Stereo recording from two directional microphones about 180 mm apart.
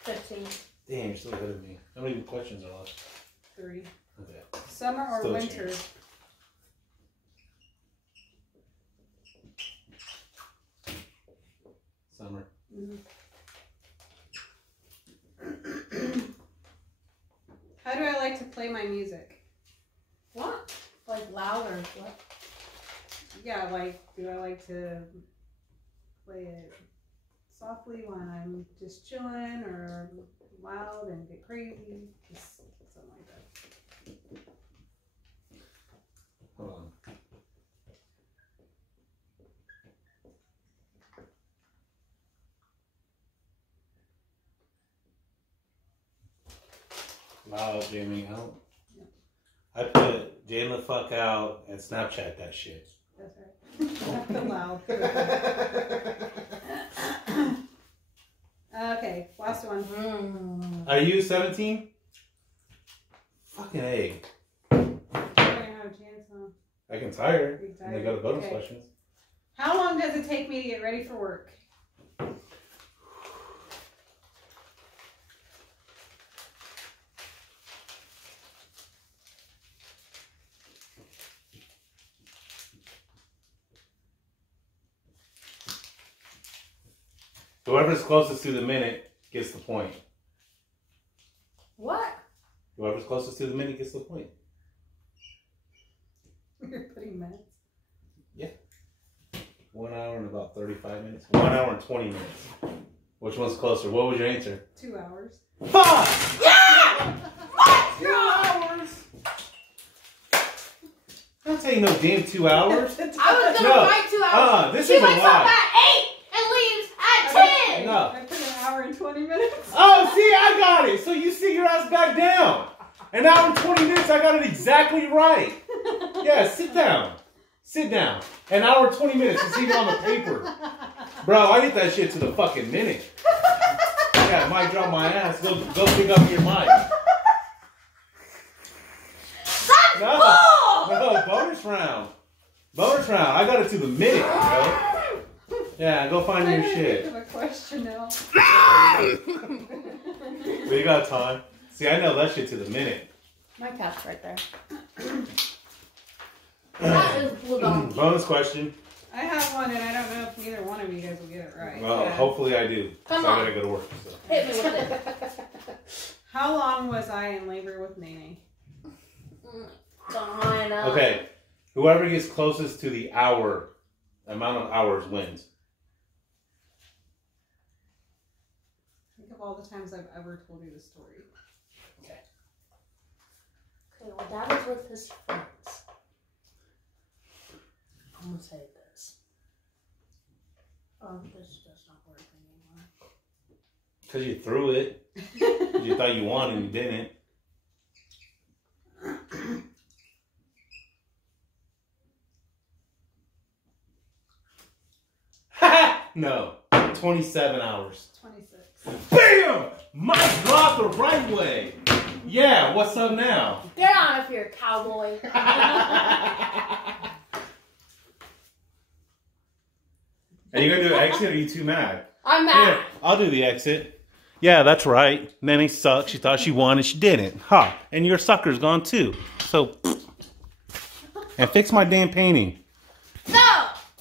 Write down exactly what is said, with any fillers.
Fifteen. Damn, you're still ahead of me. How many questions are left? Three. Okay. Summer or still winter? Changed. Summer. Mm-hmm. How do I like to play my music? What? Like loud or what? Yeah, like, do I like to play it softly when I'm just chilling, or loud and get crazy? Just something like that. Hold on. Loud, jamming out. Yep. I put jam the fuck out and Snapchat that shit. That's right. I put loud. Okay, last one. Mm. Are you seventeen? Fucking A. I don't have a chance, huh? I can tire. And they got a bonus okay. questions. How long does it take me to get ready for work? Whoever's closest to the minute gets the point. What? Whoever's closest to the minute gets the point. You're putting minutes? Yeah. One hour and about thirty-five minutes. One hour and twenty minutes. Which one's closer? What was your answer? Two hours. Fuck! Yeah! What? Two hours? I'm not saying no damn two hours. I was gonna no. write two hours. Uh, this she is a lie. Eight. ten! No. I put an hour and twenty minutes. Oh, see, I got it. So you sit your ass back down. An hour and twenty minutes, I got it exactly right. Yeah, sit down. Sit down. An hour and twenty minutes. It's even on the paper. Bro, I get that shit to the fucking minute. Yeah, mic drop my ass. Go, go pick up your mic. That's no, bull! No, bonus round. Bonus round. I got it to the minute, bro. Yeah, go find I your shit. I have a question now. We got time. See, I know that shit to the minute. My cat's right there. That is bulldog. Bonus question. I have one, and I don't know if neither one of you guys will get it right. Well, yeah. Hopefully I do. Come on. I gotta go to work. So. Hit me with it. How long was I in labor with Nene? Okay. Whoever gets closest to the hour, amount of hours wins. All the times I've ever told you the story. Okay. Okay, well, Dad was with his friends. I'm gonna say this. Oh, this does not work anymore. Because you threw it. You thought you won and you didn't. No. twenty-seven hours. twenty-six. Bam! Mic drop the right way. Yeah, what's up now? Get out of here, cowboy. Are you going to do an exit or are you too mad? I'm mad. Yeah, I'll do the exit. Yeah, that's right. Nene sucked. She thought she won and she didn't. Ha! Huh. And your sucker's gone too. So, and fix my damn painting. No!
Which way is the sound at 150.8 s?
15° right (ahead or behind).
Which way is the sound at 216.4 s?
35° right (ahead or behind).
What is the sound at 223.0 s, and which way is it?
Speech, 30° right (ahead or behind).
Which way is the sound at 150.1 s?
Centre (ahead or behind).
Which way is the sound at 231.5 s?
25° right (ahead or behind).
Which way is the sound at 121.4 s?
10° right (ahead or behind).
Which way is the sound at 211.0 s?
20° right (ahead or behind).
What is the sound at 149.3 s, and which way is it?
Chuckle, 30° left (ahead or behind).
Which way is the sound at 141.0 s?
15° right (ahead or behind).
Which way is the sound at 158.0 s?
15° right (ahead or behind).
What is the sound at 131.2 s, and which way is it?
Speech, 15° right (ahead or behind).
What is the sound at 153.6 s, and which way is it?
Speech, 45° right (ahead or behind).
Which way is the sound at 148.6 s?
25° left (ahead or behind).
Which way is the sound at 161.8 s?
15° right (ahead or behind).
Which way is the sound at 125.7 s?
Centre (ahead or behind).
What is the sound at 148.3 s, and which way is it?
Screaming, 45° left (ahead or behind).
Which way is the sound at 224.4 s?
5° left (ahead or behind).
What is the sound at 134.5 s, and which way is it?
Speech, 15° right (ahead or behind).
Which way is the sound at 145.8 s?
10° right (ahead or behind).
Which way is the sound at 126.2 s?
10° right (ahead or behind).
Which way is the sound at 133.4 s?
Centre (ahead or behind).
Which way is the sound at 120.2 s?
15° right (ahead or behind).